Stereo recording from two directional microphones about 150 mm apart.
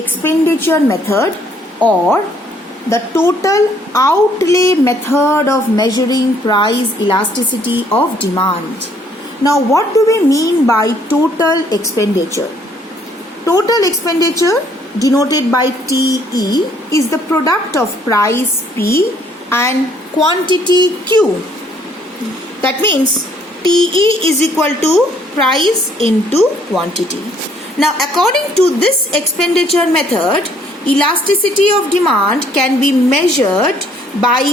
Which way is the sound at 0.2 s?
15° left (ahead or behind).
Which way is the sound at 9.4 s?
20° left (ahead or behind).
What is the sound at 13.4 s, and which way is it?
A woman's voice, 25° left (ahead or behind).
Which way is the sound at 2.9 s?
20° left (ahead or behind).